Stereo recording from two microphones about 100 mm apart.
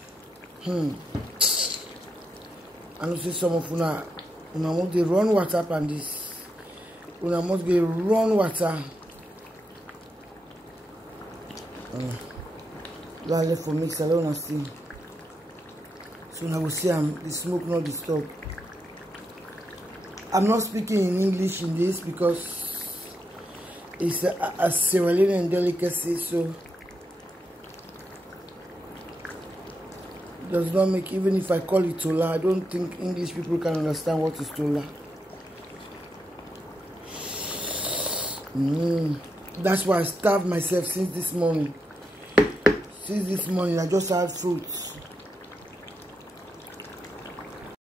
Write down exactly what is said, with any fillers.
Hmm. I know see some of una una must dey run water pan this. Una must dey run water. Uh, that left for mix alone and see. So now we see um, the smoke not disturb. I'm not speaking in English in this because it's a, a Sierra Leonean delicacy, so does not make, even if I call it tola, I don't think English people can understand what is tola. Mm. That's why I starved myself since this morning. Since this morning, I just had fruits.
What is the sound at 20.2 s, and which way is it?
Speech, 30° right (ahead or behind).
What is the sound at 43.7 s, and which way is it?
Speech, 35° right (ahead or behind).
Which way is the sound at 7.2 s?
10° right (ahead or behind).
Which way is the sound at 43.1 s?
20° right (ahead or behind).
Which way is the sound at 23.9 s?
15° right (ahead or behind).